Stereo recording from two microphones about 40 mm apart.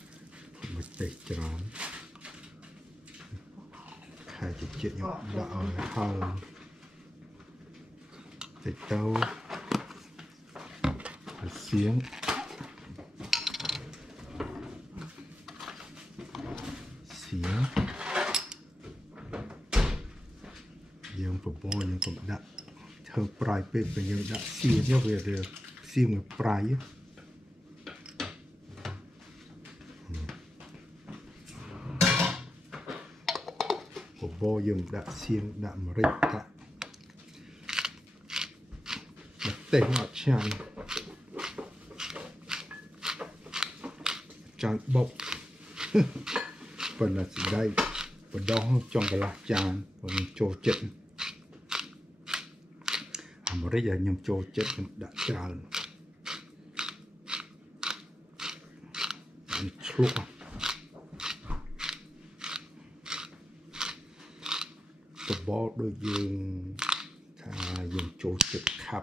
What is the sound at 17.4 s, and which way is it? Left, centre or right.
Dishes, centre.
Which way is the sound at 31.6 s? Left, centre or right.
Centre.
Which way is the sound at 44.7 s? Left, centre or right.
Right.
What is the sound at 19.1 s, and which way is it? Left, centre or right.
Door, right.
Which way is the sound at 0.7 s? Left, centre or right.
Right.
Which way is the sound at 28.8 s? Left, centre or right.
Centre.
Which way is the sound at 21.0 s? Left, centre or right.
Centre.